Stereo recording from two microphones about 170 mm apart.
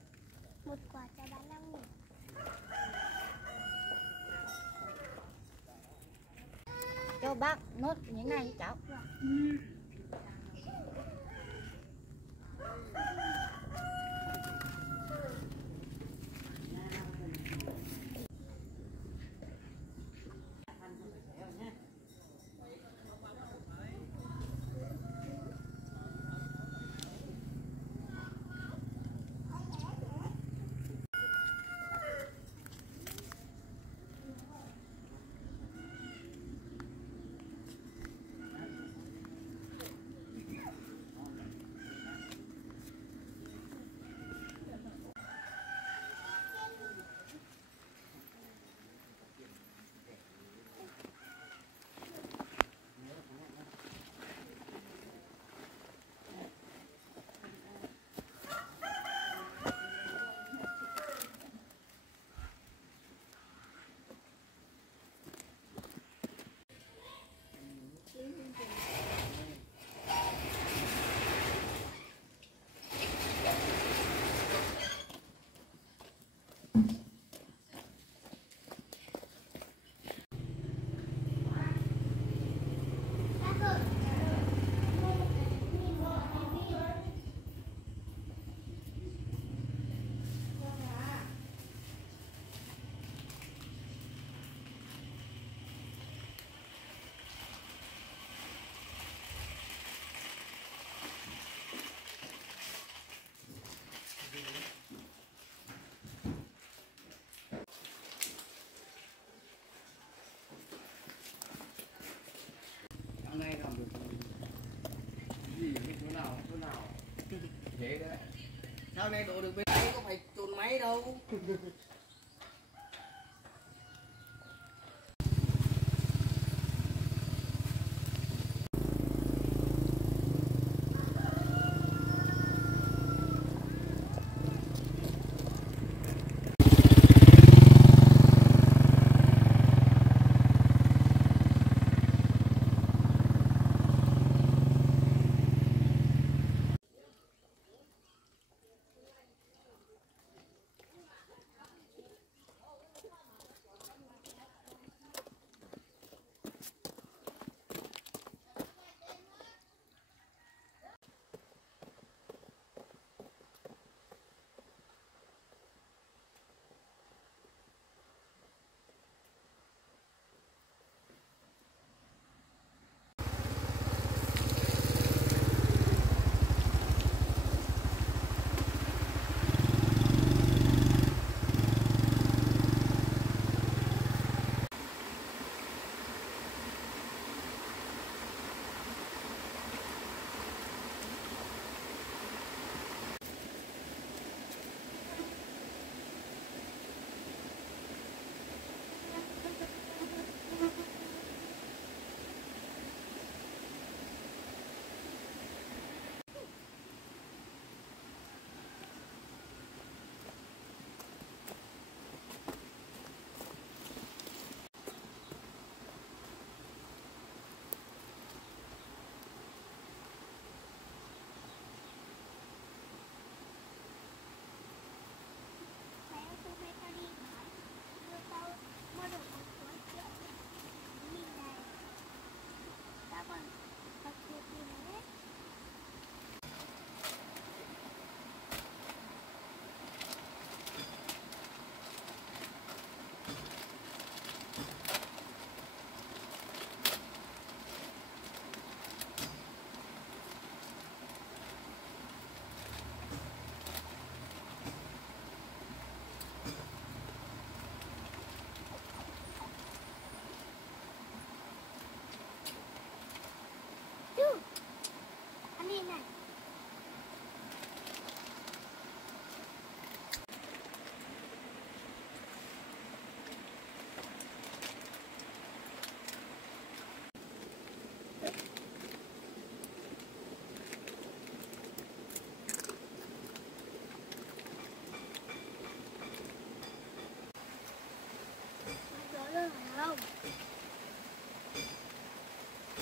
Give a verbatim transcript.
Một quả cho bán năm nghìn. Cho bác nốt những này cháu. Ừ. Hôm nay làm được gì cái chỗ nào chỗ nào thế đấy. Sao này đổ được bên đây có phải trộn máy đâu.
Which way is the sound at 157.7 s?
35° left (ahead or behind).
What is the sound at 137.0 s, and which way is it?
Vehicle, 45° left (ahead or behind).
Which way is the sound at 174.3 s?
65° right (ahead or behind).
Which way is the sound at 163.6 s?
10° right (ahead or behind).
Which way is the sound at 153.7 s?
Centre (ahead or behind).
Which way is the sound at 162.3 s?
5° right (ahead or behind).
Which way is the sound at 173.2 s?
20° right (ahead or behind).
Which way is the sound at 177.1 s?
20° right (ahead or behind).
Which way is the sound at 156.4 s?
20° left (ahead or behind).